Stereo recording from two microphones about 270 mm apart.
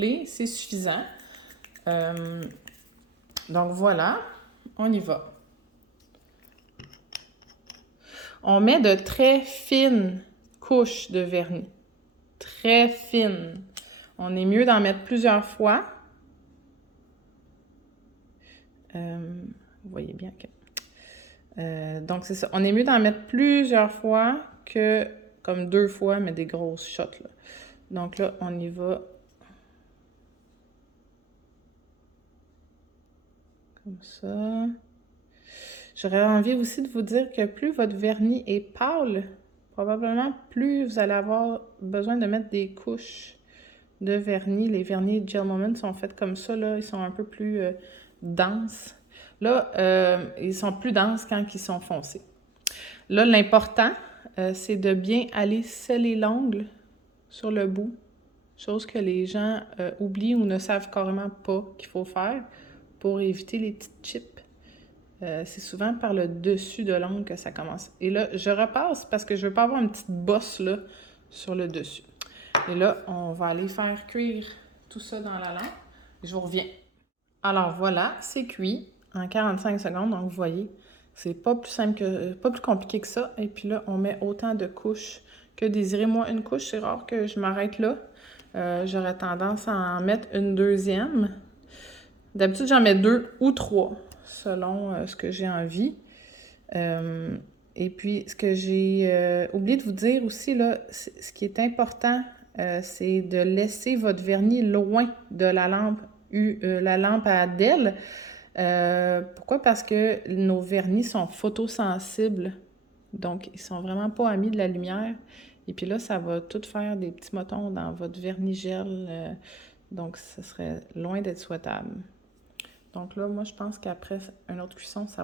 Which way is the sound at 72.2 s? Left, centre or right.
Centre.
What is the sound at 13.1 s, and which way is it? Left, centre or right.
Speech, centre.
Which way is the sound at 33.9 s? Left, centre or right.
Centre.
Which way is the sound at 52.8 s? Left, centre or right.
Centre.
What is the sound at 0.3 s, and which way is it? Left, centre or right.
Speech, centre.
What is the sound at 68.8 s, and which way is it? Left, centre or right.
Speech, centre.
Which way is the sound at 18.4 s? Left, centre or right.
Centre.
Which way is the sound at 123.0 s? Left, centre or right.
Centre.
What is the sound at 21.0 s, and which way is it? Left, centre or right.
Speech, centre.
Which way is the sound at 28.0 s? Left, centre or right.
Centre.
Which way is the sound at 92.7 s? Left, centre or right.
Centre.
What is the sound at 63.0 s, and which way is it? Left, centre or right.
Speech, centre.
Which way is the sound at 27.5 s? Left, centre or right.
Centre.